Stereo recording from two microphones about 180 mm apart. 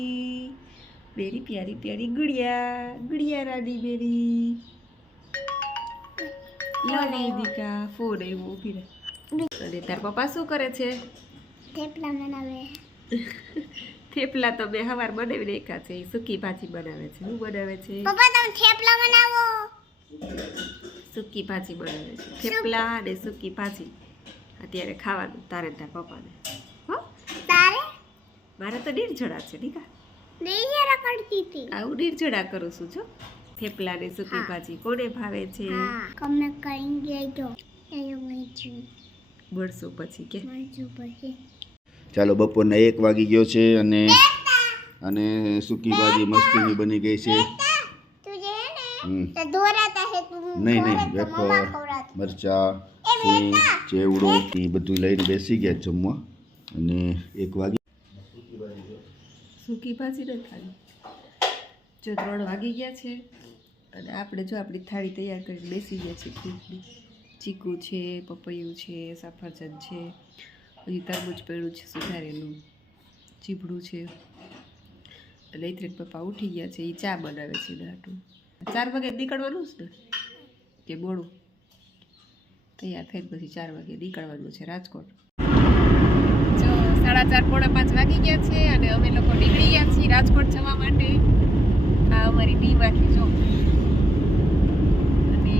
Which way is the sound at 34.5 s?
Centre (ahead or behind).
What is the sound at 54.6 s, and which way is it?
A child's voice, 5° right (ahead or behind).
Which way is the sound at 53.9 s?
10° left (ahead or behind).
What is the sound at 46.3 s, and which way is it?
A child's voice, 20° right (ahead or behind).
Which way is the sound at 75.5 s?
5° left (ahead or behind).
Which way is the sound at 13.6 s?
5° left (ahead or behind).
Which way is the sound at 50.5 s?
5° left (ahead or behind).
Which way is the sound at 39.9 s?
Centre (ahead or behind).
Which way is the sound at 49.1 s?
5° left (ahead or behind).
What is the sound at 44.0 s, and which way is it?
Babbling, 25° right (ahead or behind).